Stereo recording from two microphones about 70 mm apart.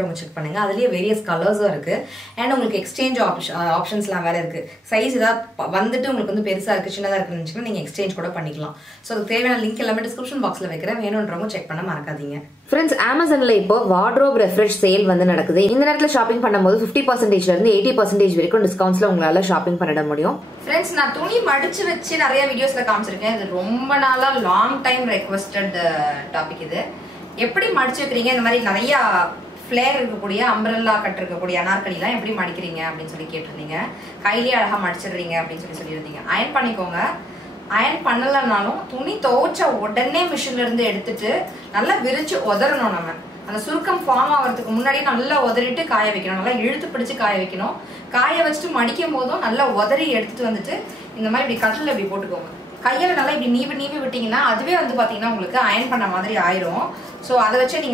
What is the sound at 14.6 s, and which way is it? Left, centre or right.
A woman's voice, left.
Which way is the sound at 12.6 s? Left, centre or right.
Left.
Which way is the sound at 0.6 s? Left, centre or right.
Centre.